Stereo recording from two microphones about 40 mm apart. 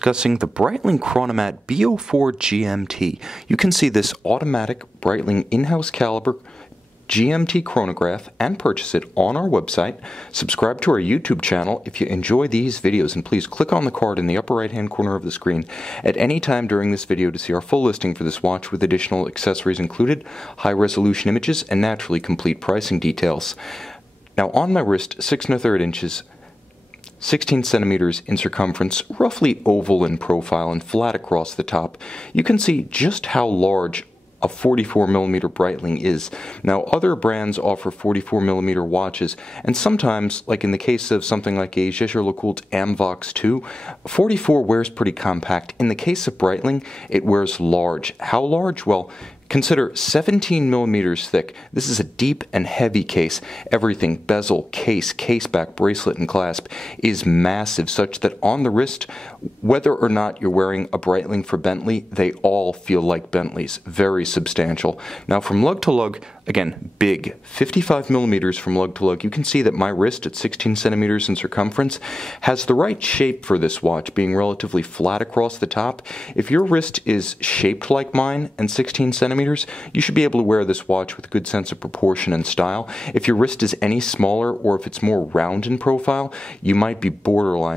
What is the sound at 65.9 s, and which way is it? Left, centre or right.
Speech, centre.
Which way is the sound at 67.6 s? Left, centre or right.
Left.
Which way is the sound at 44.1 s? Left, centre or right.
Left.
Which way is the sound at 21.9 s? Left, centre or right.
Centre.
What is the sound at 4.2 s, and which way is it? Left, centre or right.
Speech, left.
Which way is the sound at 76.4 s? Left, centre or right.
Left.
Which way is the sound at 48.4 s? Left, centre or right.
Left.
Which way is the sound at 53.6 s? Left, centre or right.
Centre.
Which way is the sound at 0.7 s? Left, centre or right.
Centre.